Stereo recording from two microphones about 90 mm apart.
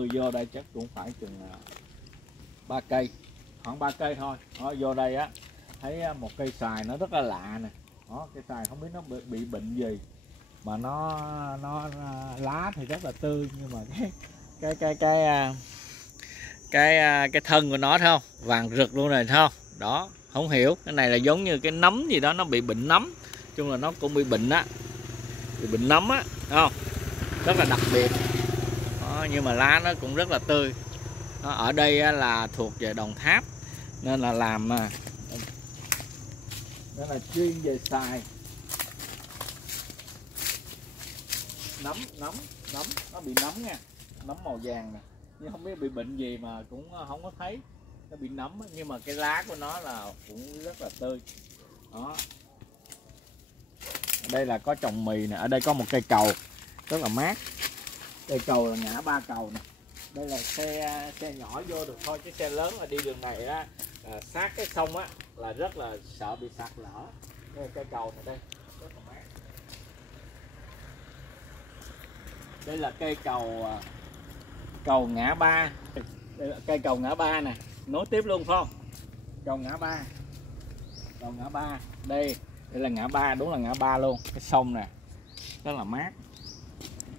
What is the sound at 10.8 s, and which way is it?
Speech, 25° right (ahead or behind).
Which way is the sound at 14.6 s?
55° right (ahead or behind).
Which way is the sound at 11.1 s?
50° right (ahead or behind).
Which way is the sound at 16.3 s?
25° right (ahead or behind).